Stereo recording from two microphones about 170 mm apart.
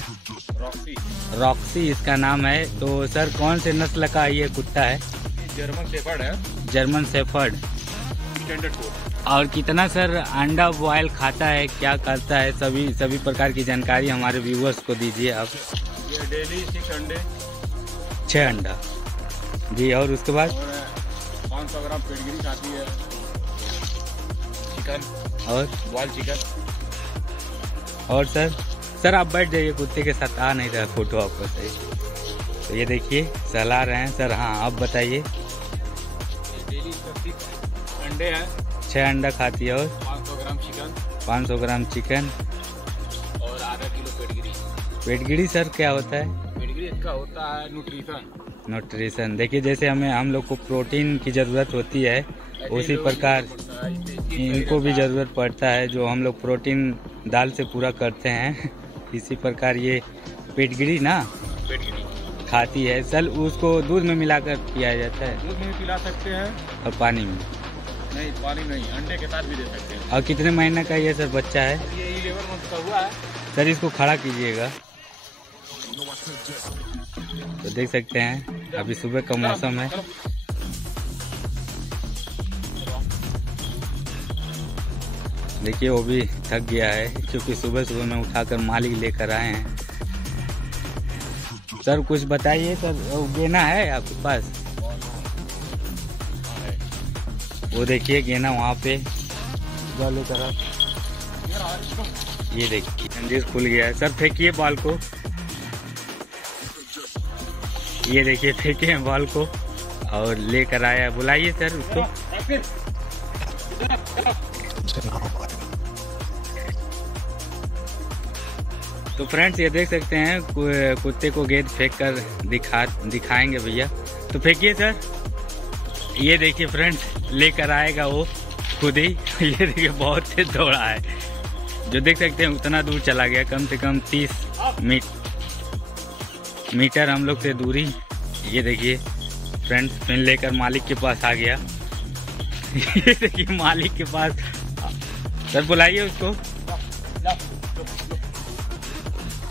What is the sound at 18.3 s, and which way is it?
Speech, centre (ahead or behind).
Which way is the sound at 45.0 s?
5° right (ahead or behind).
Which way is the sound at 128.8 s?
Centre (ahead or behind).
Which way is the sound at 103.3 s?
10° right (ahead or behind).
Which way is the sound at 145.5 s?
5° right (ahead or behind).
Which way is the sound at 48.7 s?
5° right (ahead or behind).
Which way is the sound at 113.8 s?
55° left (ahead or behind).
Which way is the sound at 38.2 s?
Centre (ahead or behind).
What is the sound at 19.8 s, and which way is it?
Speech, 5° right (ahead or behind).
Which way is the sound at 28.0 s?
5° right (ahead or behind).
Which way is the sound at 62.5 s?
5° right (ahead or behind).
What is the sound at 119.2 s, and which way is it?
Speech, 5° right (ahead or behind).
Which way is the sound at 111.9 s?
55° left (ahead or behind).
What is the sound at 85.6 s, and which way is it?
Speech, centre (ahead or behind).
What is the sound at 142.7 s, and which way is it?
Speech, 5° right (ahead or behind).